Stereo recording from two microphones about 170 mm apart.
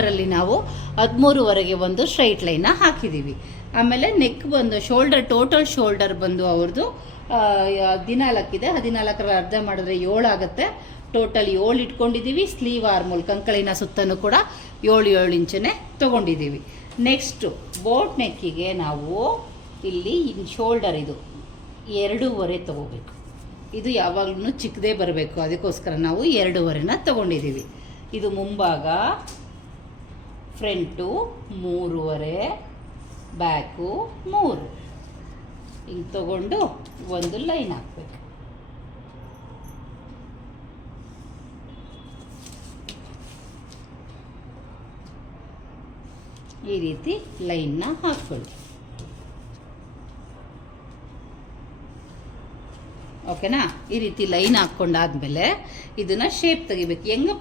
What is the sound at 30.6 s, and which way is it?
A woman's voice, 40° left (ahead or behind).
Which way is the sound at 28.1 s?
40° left (ahead or behind).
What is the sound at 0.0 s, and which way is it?
A woman's voice, 60° left (ahead or behind).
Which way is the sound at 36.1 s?
50° left (ahead or behind).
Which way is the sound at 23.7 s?
45° left (ahead or behind).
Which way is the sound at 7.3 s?
45° left (ahead or behind).